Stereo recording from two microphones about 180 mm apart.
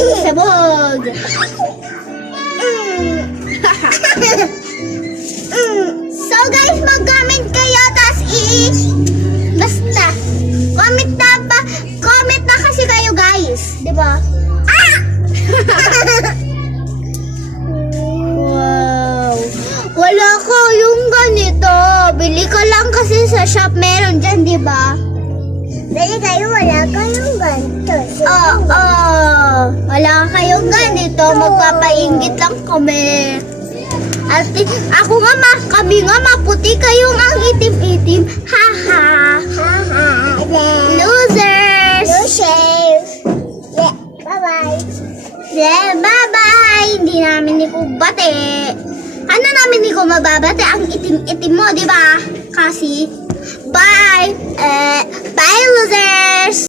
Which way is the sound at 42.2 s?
25° left (ahead or behind).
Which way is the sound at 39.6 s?
25° left (ahead or behind).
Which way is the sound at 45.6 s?
Centre (ahead or behind).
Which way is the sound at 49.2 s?
Centre (ahead or behind).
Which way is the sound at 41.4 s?
Centre (ahead or behind).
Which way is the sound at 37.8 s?
5° right (ahead or behind).